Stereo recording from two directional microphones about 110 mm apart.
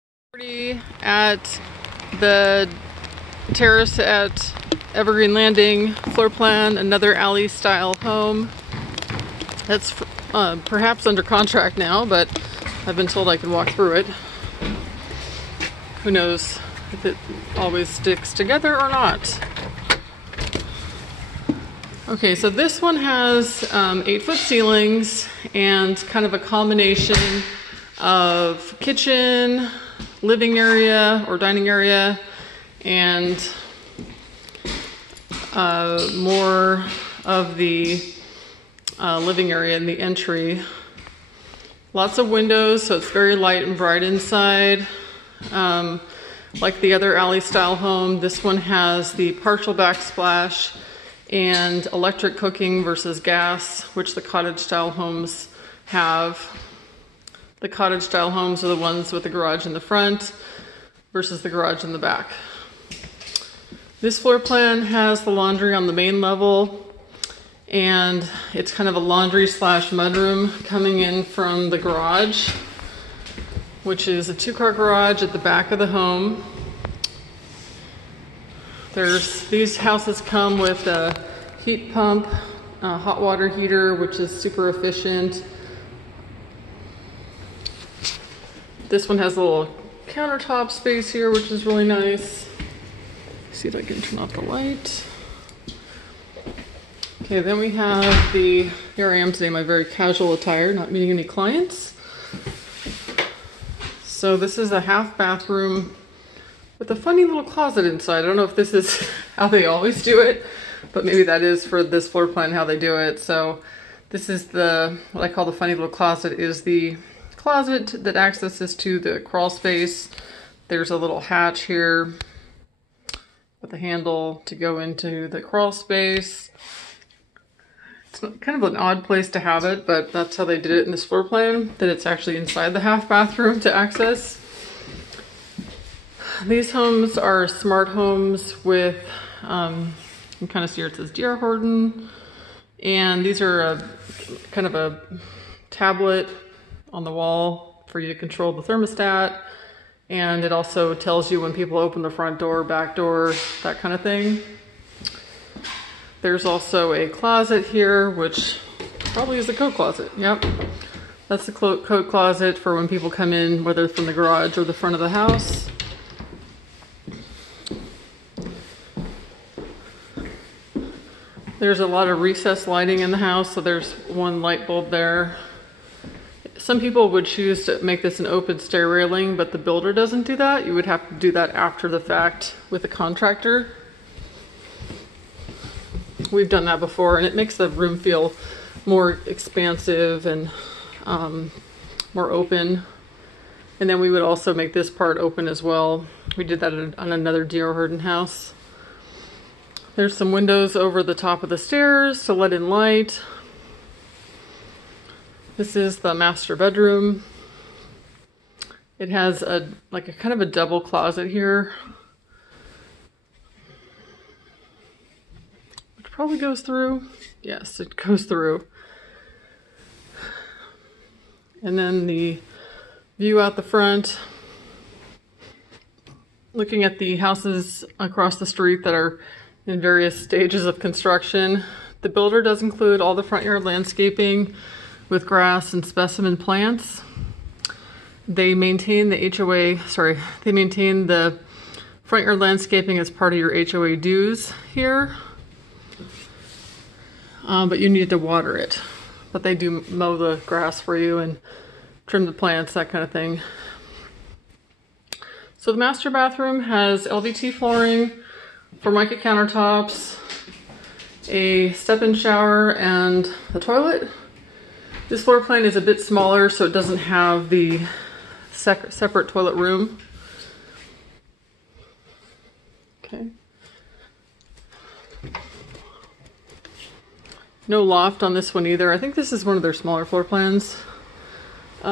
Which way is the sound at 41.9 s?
25° right (ahead or behind).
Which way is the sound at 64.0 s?
25° right (ahead or behind).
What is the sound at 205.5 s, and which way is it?
Speech, 25° right (ahead or behind).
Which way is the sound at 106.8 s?
25° right (ahead or behind).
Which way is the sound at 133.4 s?
20° right (ahead or behind).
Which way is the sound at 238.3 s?
20° right (ahead or behind).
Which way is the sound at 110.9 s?
20° right (ahead or behind).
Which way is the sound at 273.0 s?
40° right (ahead or behind).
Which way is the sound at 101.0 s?
45° right (ahead or behind).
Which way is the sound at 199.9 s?
25° right (ahead or behind).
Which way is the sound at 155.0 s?
15° right (ahead or behind).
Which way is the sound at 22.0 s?
35° right (ahead or behind).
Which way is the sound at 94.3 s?
60° right (ahead or behind).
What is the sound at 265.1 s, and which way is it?
Speech, 25° right (ahead or behind).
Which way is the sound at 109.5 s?
35° right (ahead or behind).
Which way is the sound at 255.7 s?
5° right (ahead or behind).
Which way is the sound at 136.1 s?
25° right (ahead or behind).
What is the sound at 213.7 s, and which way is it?
Neigh, 25° right (ahead or behind).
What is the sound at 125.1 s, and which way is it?
Speech, 30° right (ahead or behind).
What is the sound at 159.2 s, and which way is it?
Speech, 50° right (ahead or behind).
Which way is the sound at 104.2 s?
25° right (ahead or behind).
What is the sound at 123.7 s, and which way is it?
Speech, 10° left (ahead or behind).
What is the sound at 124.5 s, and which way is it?
Speech, 15° right (ahead or behind).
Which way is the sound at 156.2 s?
20° right (ahead or behind).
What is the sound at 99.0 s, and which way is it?
Speech, 55° right (ahead or behind).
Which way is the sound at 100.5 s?
70° right (ahead or behind).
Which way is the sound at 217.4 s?
20° right (ahead or behind).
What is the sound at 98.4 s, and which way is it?
Speech, 40° right (ahead or behind).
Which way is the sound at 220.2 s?
30° right (ahead or behind).